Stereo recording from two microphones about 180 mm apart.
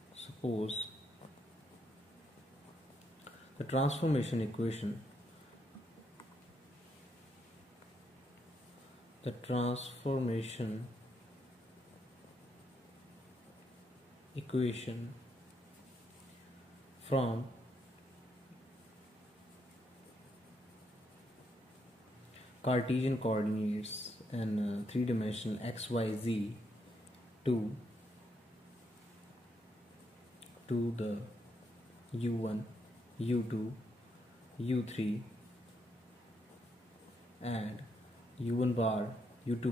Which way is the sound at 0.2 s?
35° left (ahead or behind).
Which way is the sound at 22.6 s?
35° left (ahead or behind).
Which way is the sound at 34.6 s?
35° left (ahead or behind).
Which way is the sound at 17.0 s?
35° left (ahead or behind).